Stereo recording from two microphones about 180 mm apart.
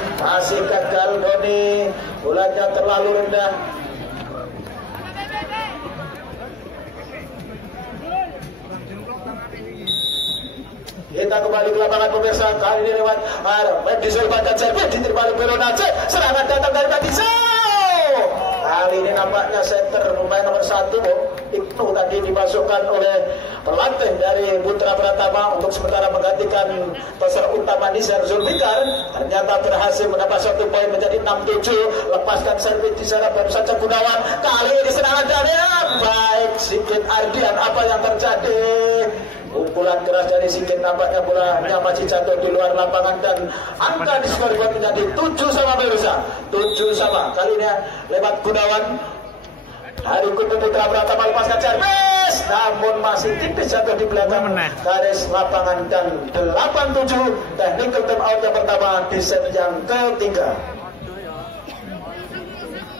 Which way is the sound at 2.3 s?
25° right (ahead or behind).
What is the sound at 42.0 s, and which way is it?
A man's voice, 30° right (ahead or behind).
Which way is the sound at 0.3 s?
25° right (ahead or behind).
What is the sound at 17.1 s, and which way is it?
Singing, 20° right (ahead or behind).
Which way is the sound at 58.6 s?
20° right (ahead or behind).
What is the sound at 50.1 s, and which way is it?
A man's voice, 30° right (ahead or behind).